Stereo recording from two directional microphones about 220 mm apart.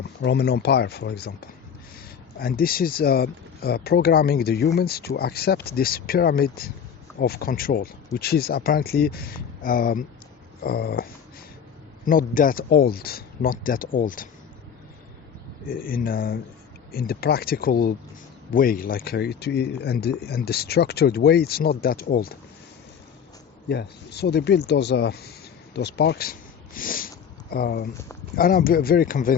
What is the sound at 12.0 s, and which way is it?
Speech, 40° left (ahead or behind).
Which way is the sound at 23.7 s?
50° left (ahead or behind).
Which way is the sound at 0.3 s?
50° left (ahead or behind).